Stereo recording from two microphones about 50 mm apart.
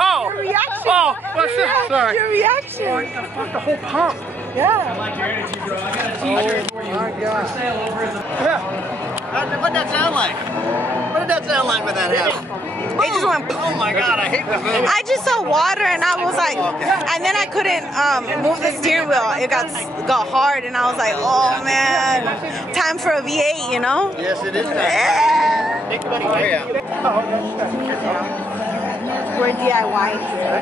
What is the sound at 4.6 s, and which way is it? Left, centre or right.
Speech, right.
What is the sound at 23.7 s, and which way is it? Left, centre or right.
Speech, centre.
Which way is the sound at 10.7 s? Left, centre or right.
Right.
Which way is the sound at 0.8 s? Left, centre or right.
Right.